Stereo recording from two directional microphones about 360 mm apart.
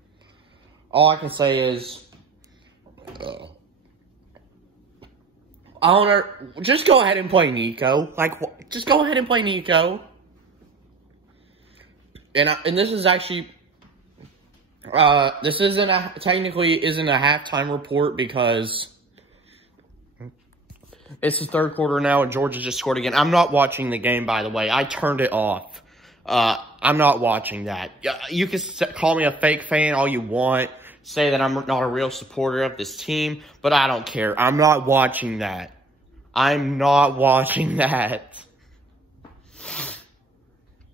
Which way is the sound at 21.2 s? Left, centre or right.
Centre.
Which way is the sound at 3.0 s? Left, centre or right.
Centre.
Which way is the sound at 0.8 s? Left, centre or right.
Centre.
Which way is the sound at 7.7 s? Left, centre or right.
Centre.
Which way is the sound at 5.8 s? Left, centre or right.
Centre.